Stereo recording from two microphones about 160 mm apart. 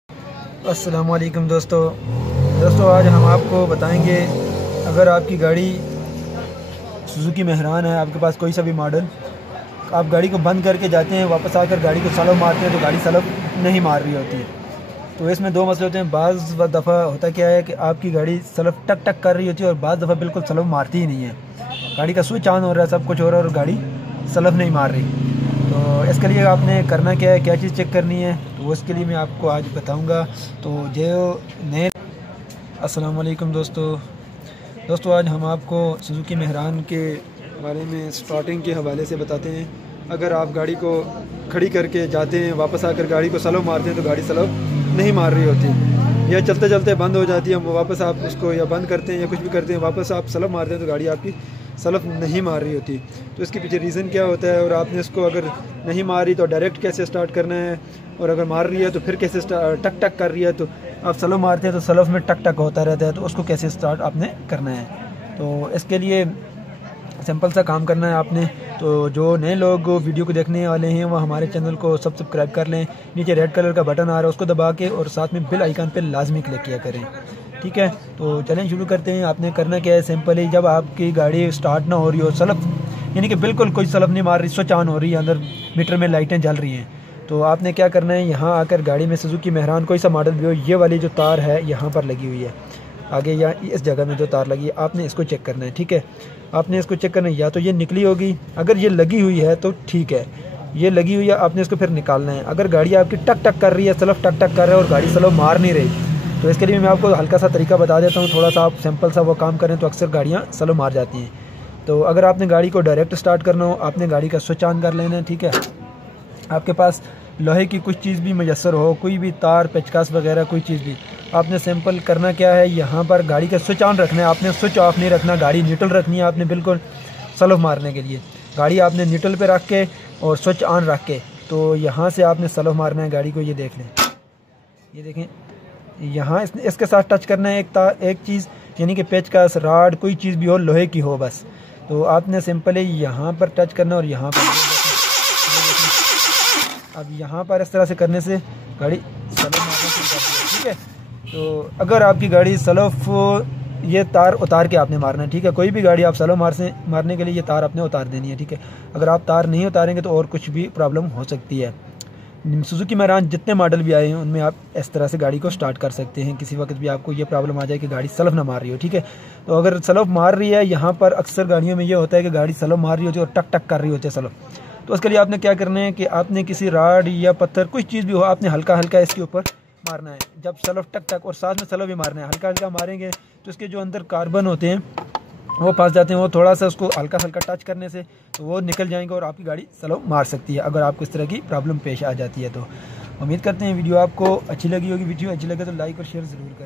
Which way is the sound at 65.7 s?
10° left (ahead or behind).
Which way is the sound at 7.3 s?
20° right (ahead or behind).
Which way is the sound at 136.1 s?
5° left (ahead or behind).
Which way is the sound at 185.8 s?
5° left (ahead or behind).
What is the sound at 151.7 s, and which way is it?
Speech, 5° left (ahead or behind).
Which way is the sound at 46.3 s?
Centre (ahead or behind).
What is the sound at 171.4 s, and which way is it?
Speech, 20° left (ahead or behind).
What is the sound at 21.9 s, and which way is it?
Speech, 5° left (ahead or behind).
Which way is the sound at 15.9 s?
5° left (ahead or behind).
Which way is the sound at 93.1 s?
10° left (ahead or behind).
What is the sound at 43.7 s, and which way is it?
Speech, centre (ahead or behind).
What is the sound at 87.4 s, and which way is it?
A man's voice, 5° left (ahead or behind).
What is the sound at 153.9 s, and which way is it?
Speech, 10° left (ahead or behind).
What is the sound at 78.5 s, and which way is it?
Speech, 10° left (ahead or behind).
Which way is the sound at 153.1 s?
10° left (ahead or behind).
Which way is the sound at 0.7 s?
Centre (ahead or behind).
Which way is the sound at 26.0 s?
10° left (ahead or behind).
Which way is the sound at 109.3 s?
10° left (ahead or behind).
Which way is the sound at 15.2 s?
20° right (ahead or behind).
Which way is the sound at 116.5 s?
15° left (ahead or behind).